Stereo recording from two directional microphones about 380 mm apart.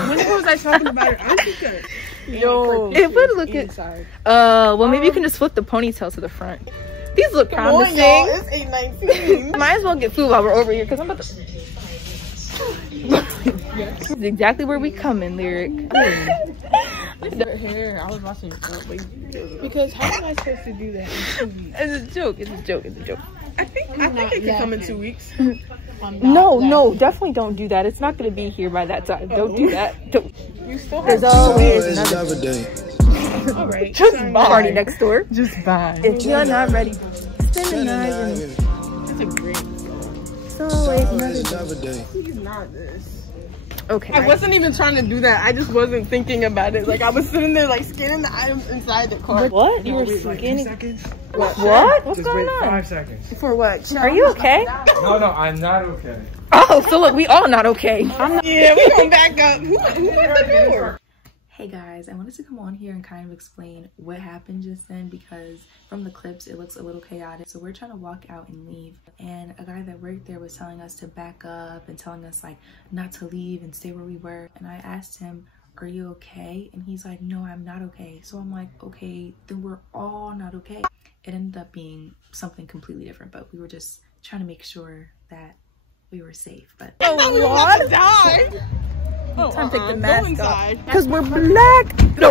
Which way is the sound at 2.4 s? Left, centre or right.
Centre.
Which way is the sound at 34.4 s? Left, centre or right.
Centre.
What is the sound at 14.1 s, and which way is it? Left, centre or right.
Speech, centre.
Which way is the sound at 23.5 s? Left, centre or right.
Right.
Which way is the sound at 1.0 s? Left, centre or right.
Centre.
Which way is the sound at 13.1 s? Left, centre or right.
Centre.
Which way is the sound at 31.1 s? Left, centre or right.
Centre.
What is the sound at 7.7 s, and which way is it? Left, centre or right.
Speech, centre.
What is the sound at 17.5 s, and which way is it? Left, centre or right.
Speech, centre.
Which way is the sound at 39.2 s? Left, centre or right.
Centre.